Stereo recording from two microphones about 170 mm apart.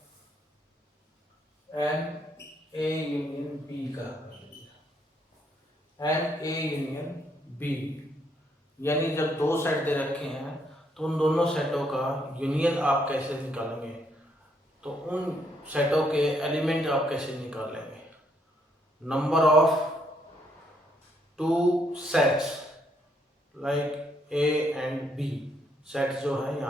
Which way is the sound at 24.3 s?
5° right (ahead or behind).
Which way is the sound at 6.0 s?
20° left (ahead or behind).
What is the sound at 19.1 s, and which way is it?
A man's voice, 5° right (ahead or behind).